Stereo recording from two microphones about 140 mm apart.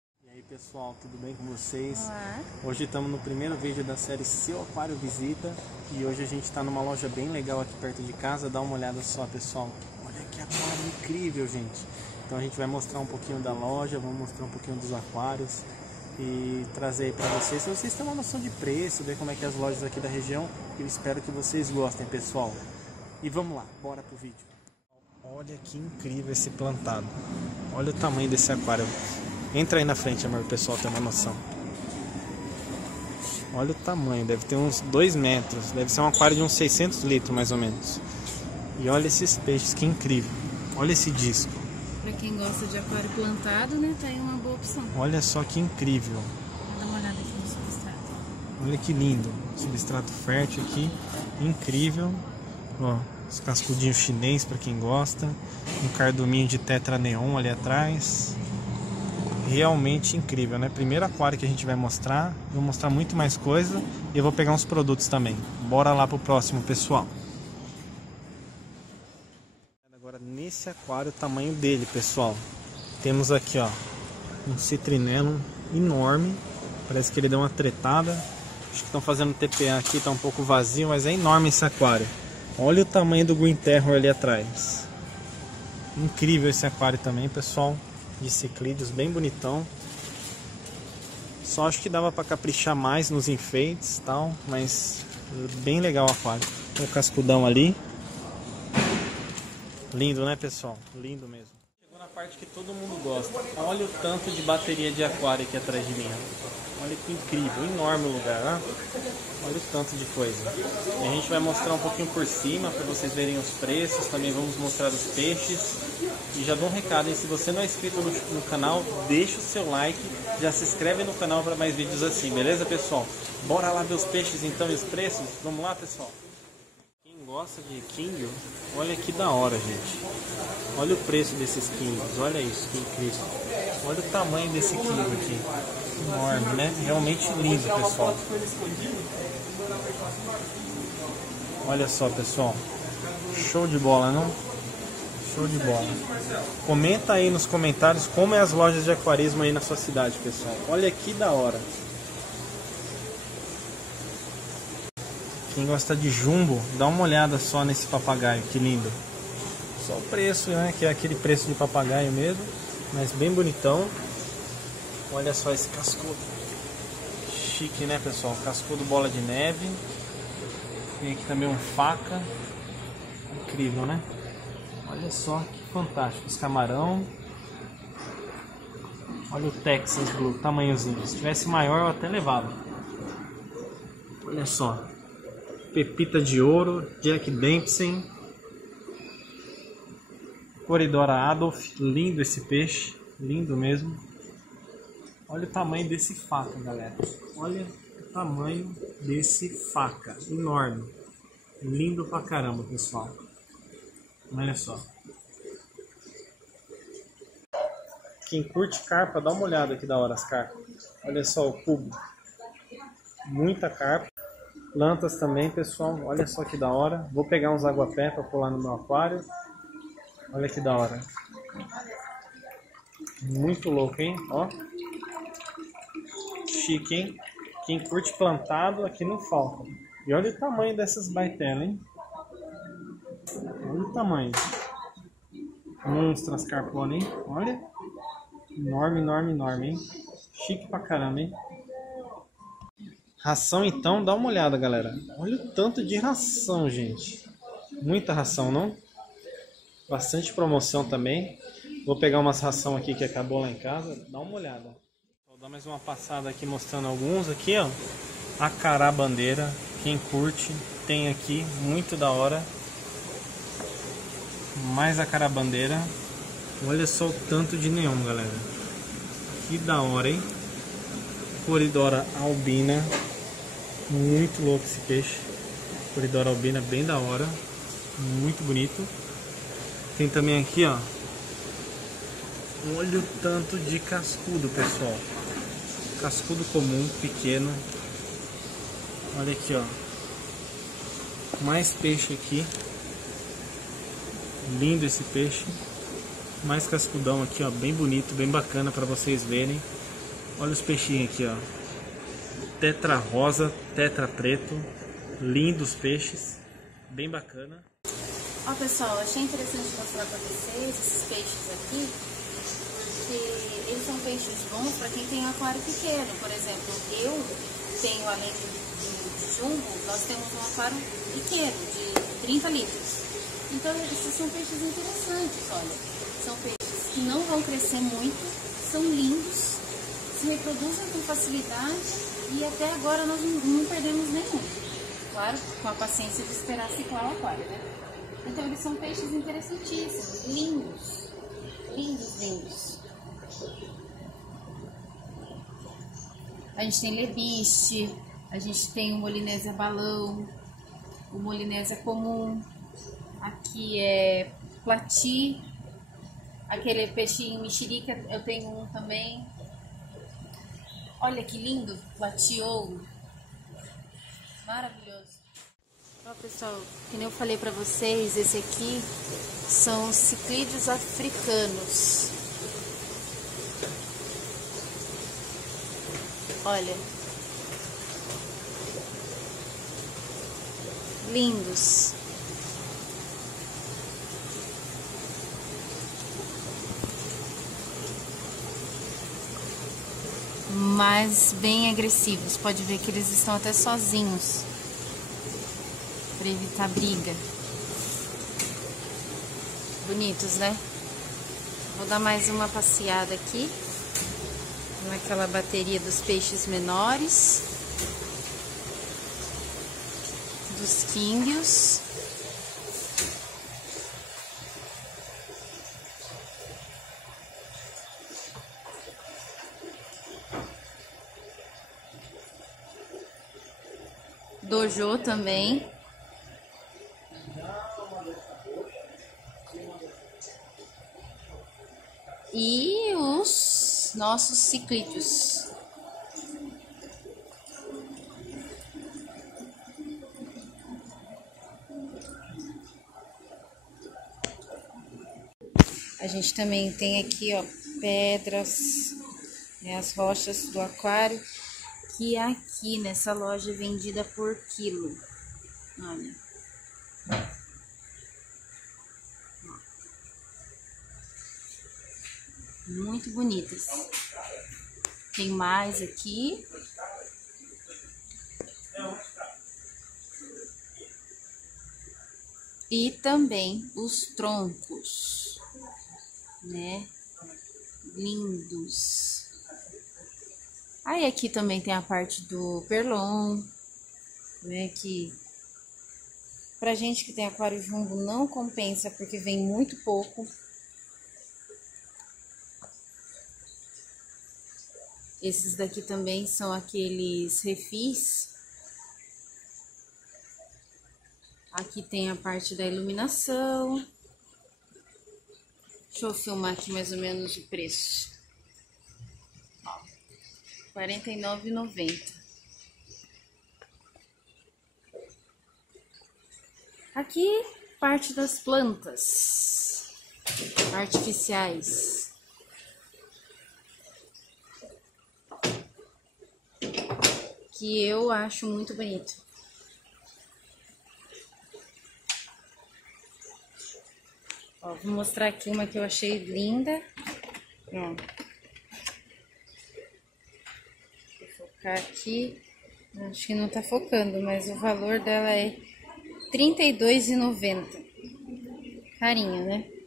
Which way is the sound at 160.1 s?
10° left (ahead or behind).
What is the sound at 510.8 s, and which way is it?
Speech, 5° left (ahead or behind).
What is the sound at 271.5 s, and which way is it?
Speech, 5° left (ahead or behind).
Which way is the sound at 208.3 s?
20° left (ahead or behind).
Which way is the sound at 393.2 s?
15° left (ahead or behind).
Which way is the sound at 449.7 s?
15° left (ahead or behind).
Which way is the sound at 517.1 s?
10° left (ahead or behind).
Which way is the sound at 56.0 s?
5° left (ahead or behind).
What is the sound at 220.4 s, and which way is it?
Speech, 10° left (ahead or behind).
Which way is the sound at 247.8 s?
15° left (ahead or behind).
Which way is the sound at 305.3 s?
60° left (ahead or behind).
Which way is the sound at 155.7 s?
Centre (ahead or behind).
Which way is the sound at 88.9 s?
5° left (ahead or behind).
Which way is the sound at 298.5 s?
10° right (ahead or behind).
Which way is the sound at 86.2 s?
10° left (ahead or behind).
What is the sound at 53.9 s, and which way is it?
Speech, 10° left (ahead or behind).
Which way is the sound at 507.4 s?
5° left (ahead or behind).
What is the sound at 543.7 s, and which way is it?
A woman's voice, 5° right (ahead or behind).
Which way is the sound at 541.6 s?
10° left (ahead or behind).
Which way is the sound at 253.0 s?
30° left (ahead or behind).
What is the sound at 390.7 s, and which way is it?
Speech, 10° left (ahead or behind).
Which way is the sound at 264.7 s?
5° left (ahead or behind).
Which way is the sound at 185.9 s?
5° left (ahead or behind).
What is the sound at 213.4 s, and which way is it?
Speech, 20° left (ahead or behind).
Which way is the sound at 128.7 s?
10° left (ahead or behind).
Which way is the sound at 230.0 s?
10° left (ahead or behind).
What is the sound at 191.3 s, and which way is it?
Speech, 5° left (ahead or behind).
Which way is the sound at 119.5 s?
10° left (ahead or behind).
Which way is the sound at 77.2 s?
15° left (ahead or behind).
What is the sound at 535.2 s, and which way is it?
A woman's voice, 10° left (ahead or behind).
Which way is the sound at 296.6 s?
15° right (ahead or behind).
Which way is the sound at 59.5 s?
10° left (ahead or behind).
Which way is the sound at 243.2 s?
20° left (ahead or behind).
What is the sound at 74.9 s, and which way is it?
Speech, 15° left (ahead or behind).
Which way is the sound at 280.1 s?
5° right (ahead or behind).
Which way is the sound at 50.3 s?
10° left (ahead or behind).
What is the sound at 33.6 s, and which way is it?
Speech, 25° left (ahead or behind).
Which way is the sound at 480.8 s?
5° left (ahead or behind).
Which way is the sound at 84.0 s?
10° left (ahead or behind).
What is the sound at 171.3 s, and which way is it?
Speech, centre (ahead or behind).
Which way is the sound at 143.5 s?
15° left (ahead or behind).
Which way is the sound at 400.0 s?
10° left (ahead or behind).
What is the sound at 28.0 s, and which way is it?
Speech, 15° left (ahead or behind).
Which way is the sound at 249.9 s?
15° left (ahead or behind).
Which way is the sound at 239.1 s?
15° left (ahead or behind).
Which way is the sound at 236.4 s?
10° left (ahead or behind).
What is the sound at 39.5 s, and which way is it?
Speech, 15° left (ahead or behind).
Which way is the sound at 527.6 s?
10° left (ahead or behind).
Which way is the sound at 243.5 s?
5° left (ahead or behind).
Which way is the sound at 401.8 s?
10° left (ahead or behind).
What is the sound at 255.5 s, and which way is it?
Speech, 5° left (ahead or behind).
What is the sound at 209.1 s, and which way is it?
Speech, 15° left (ahead or behind).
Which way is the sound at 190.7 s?
10° left (ahead or behind).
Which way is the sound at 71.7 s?
10° left (ahead or behind).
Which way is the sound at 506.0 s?
10° left (ahead or behind).